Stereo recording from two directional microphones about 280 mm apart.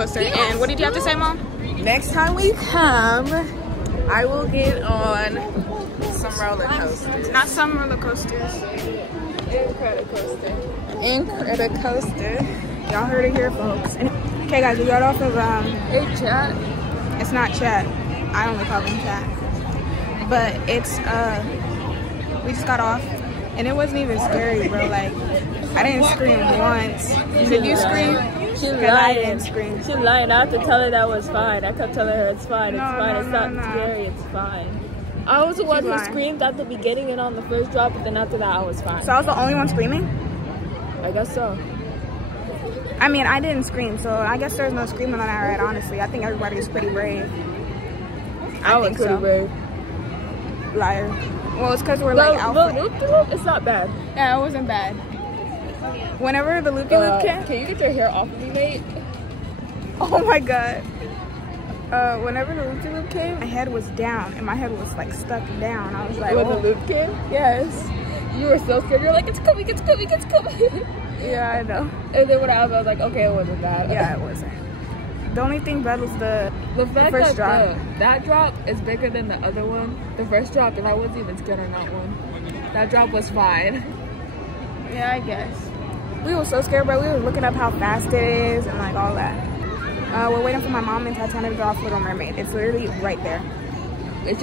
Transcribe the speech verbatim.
And what did you have to say, Mom? Next time we come, I will get on some roller coasters. Not some roller coasters. Incredicoaster. Incredicoaster. Y'all heard it here, folks. Okay, guys, we got off of um. Hey, chat. It's not chat. I only call them chat. But it's uh. We just got off, and it wasn't even scary, bro. Like, I didn't scream once. Did you scream? She lied. I didn't scream. She lied. I had to tell her that was fine. I kept telling her it's fine. It's no, fine. No, it's not no, no. scary. It's fine. I was the one who screamed at the beginning and on the first drop, but then after that, I was fine. So I was the only one screaming? I guess so. I mean, I didn't scream, so I guess there's no screaming on that ride, honestly. I think everybody was pretty brave. I, I was pretty so. brave. Liar. Well, it's because we're the, like alpha. The loop-de-loop, it's not bad. Yeah, it wasn't bad. Whenever the loop-de-loop uh, came. Can you get your hair off of me, mate? Oh my god. Uh, whenever the loop-de-loop came, my head was down, and my head was like stuck down. I was like, when oh. the loop came? Yes. You were so scared. You're like, it's coming, it's coming, it's coming. Yeah, I know. And then when I was, I was like, okay, it wasn't bad. Yeah, it wasn't. The only thing bad was the, the, fact the first that drop. The, that drop is bigger than the other one. The first drop, and I wasn't even scared on that one. That drop was fine. Yeah, I guess. We were so scared, but we were looking up how fast it is and like all that. Uh, we're waiting for my mom and Tatiana to go off Little Mermaid. It's literally right there.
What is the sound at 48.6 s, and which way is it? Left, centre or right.
A woman's voice, right.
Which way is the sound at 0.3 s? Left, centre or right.
Centre.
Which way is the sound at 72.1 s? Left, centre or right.
Right.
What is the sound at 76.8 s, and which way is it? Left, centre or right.
Speech, right.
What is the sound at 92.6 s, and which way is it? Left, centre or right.
Speech, centre.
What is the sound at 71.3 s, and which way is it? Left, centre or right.
Speech, centre.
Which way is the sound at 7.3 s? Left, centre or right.
Centre.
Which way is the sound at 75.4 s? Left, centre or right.
Centre.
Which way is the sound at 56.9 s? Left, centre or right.
Right.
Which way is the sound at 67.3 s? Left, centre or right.
Centre.